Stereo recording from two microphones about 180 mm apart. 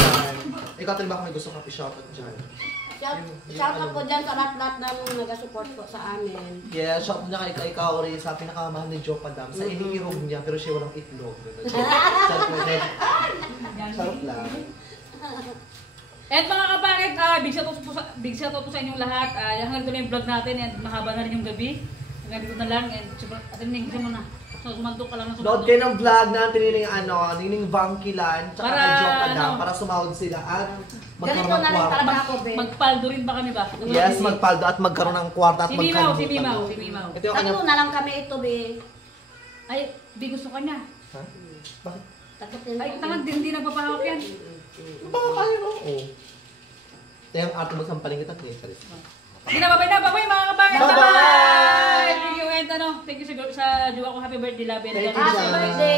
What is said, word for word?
Ikaw talaga baka may gusto kang i-shoutout dyan? Shoutout ko dyan sa lahat-lahat na nag-support ko sa amin. Yeah, shoutout niya kay ikaw rin sa pinakamahal ni Joe Padam. Sa iniirog niya, pero siya walang itlog. Charot lang. At mga kaparig, uh, big shoutout po sa, big shoutout po sa inyong lahat. Uh, hanggang ito na yung vlog natin and mahaba na rin yung gabi. Hanggang dito na lang and atin na yung mo na. So, sumantok ka lang na sumantok. Load kayo ng vlog na tiniling ano, nining Vangkilan, tsaka kay Joe Padam, ano, para sumahod sila at magkaroon ng kwarta. Mag, magpaldo rin ba kami ba? Yes, magpaldo at magkaroon ng kwarta at si magkaroon ng kwarta. Si Mimaw, si Mimaw, si Mimaw. Tatlo na lang kami ito, be. Ay, di gusto ka niya. Ha? Bakit? Ay, tangan din, hindi nagpapahawak yan. Baka kaya no? Oo. Kaya ang ato magsampaling kita, Chris. Hindi na, babay na, babay mga kabayan! Bye-bye! Thank you, and ano, thank you sa, sa jowa ko, happy birthday, love. Happy birthday!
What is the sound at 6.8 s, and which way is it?
Speech, 10° left (ahead or behind).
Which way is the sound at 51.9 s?
5° right (ahead or behind).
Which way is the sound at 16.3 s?
10° right (ahead or behind).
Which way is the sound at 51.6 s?
20° left (ahead or behind).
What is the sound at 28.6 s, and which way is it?
A woman's voice, 5° right (ahead or behind).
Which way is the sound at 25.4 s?
10° left (ahead or behind).